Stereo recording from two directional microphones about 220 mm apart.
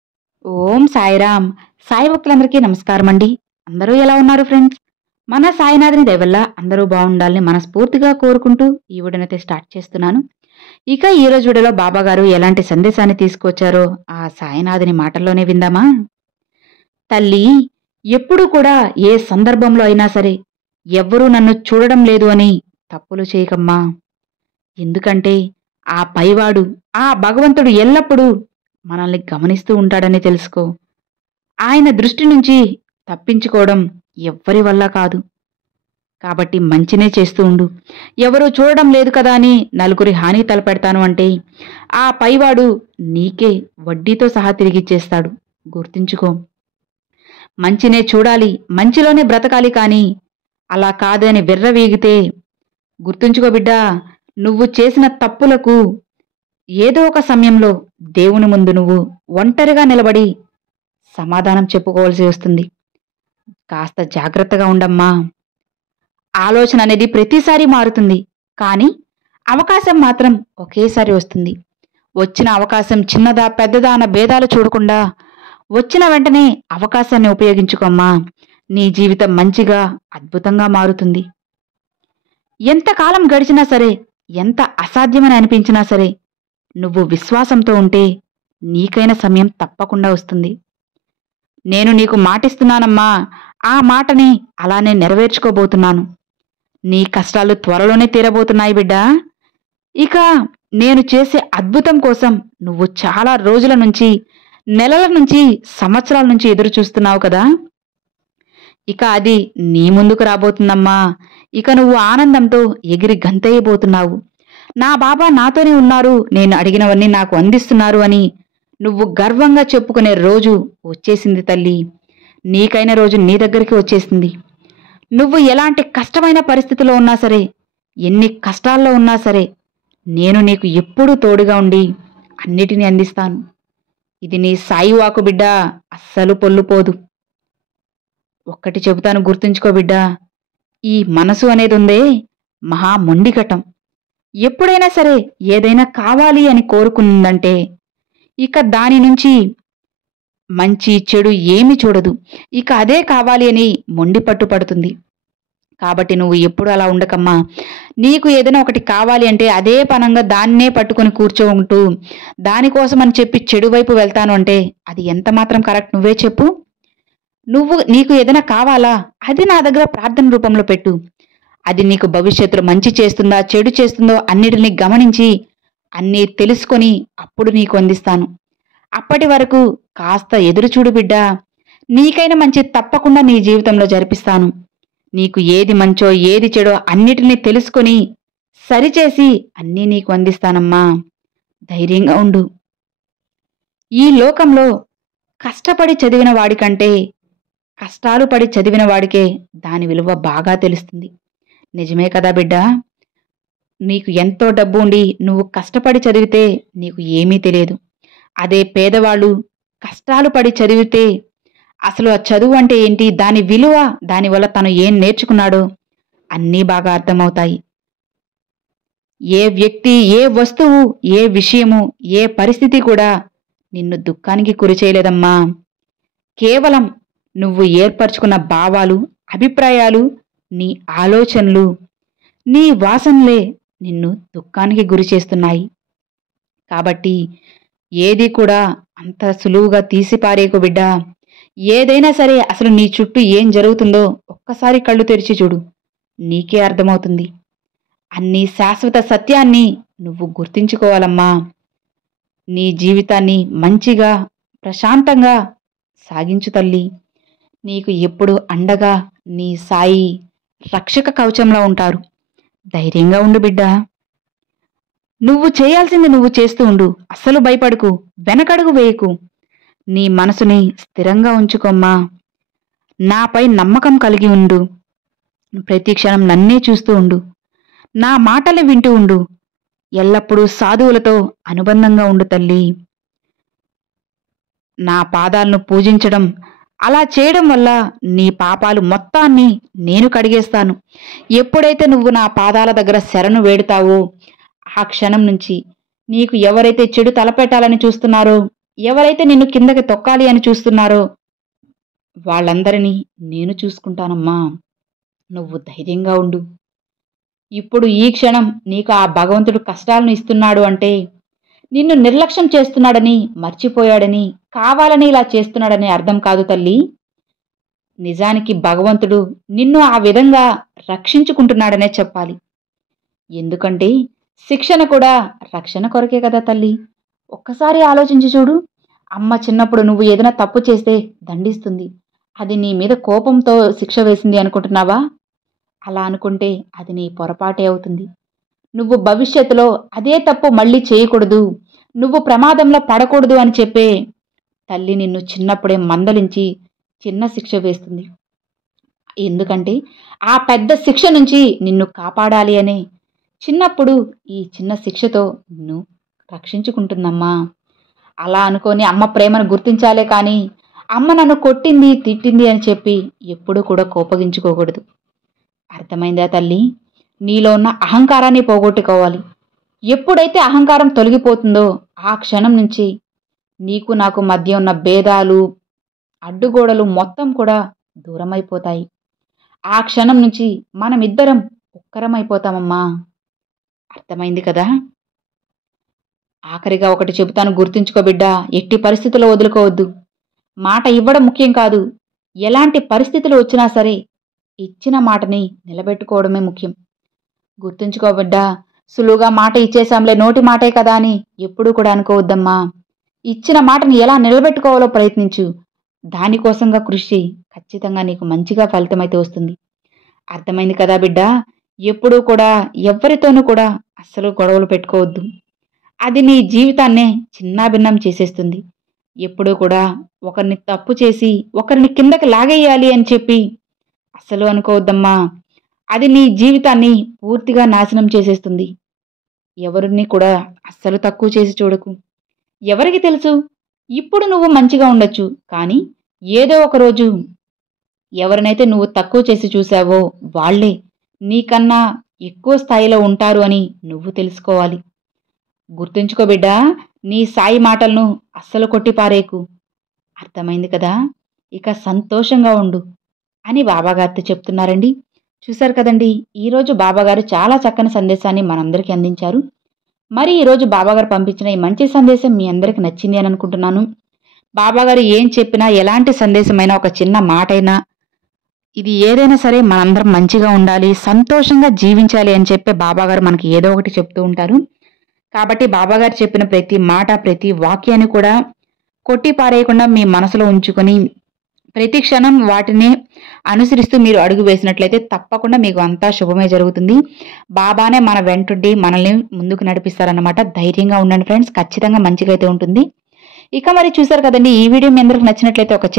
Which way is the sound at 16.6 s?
50° right (ahead or behind).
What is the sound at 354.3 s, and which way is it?
Speech, 25° right (ahead or behind).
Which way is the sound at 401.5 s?
20° right (ahead or behind).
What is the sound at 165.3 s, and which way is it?
Speech, 40° right (ahead or behind).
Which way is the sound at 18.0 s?
50° right (ahead or behind).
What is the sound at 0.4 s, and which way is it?
Speech, 35° right (ahead or behind).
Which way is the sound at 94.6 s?
55° right (ahead or behind).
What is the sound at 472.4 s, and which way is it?
Speech, 50° right (ahead or behind).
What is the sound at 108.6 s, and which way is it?
Speech, 50° right (ahead or behind).